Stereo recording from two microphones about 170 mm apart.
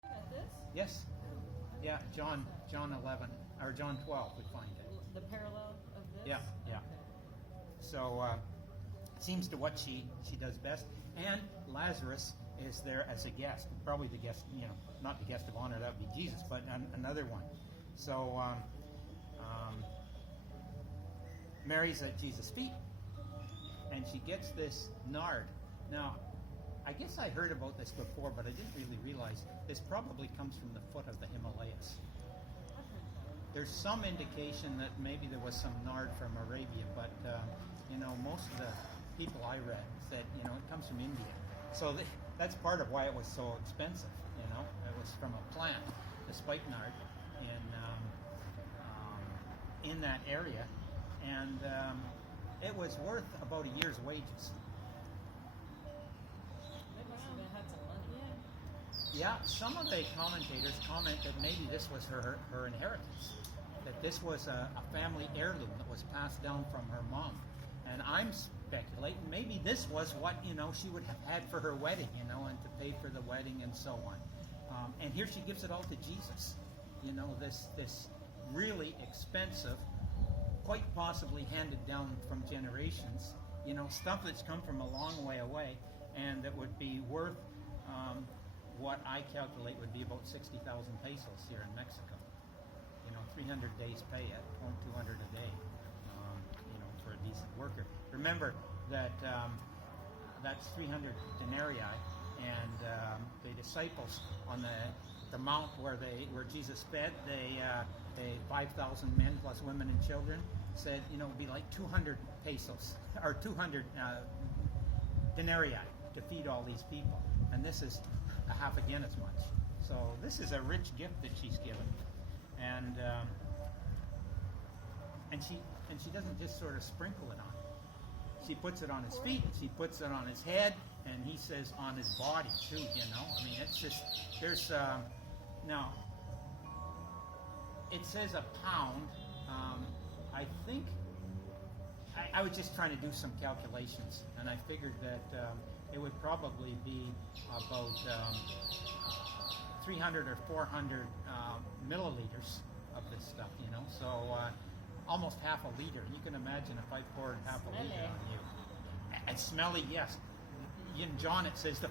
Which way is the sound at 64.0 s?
20° left (ahead or behind).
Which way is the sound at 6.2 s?
20° left (ahead or behind).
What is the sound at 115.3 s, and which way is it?
Speech, 20° left (ahead or behind).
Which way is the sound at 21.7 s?
15° left (ahead or behind).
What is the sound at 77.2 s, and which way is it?
A man's voice, 20° left (ahead or behind).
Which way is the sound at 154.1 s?
20° left (ahead or behind).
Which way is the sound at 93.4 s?
20° left (ahead or behind).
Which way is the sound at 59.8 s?
20° left (ahead or behind).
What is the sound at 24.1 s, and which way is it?
Speech, 20° left (ahead or behind).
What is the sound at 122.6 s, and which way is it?
Speech, 10° left (ahead or behind).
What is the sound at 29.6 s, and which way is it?
Speech, 20° left (ahead or behind).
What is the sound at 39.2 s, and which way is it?
Speech, 20° left (ahead or behind).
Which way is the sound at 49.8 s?
15° left (ahead or behind).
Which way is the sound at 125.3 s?
15° left (ahead or behind).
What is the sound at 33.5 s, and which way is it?
Speech, 20° left (ahead or behind).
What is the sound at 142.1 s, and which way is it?
A man's voice, 20° left (ahead or behind).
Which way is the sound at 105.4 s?
15° left (ahead or behind).